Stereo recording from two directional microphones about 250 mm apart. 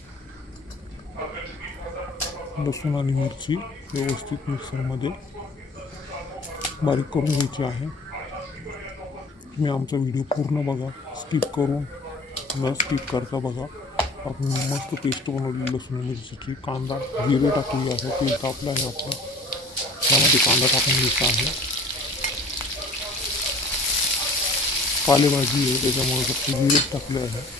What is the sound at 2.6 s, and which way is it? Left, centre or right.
Speech, centre.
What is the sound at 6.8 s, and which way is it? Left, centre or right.
Speech, centre.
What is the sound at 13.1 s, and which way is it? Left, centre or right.
Speech, centre.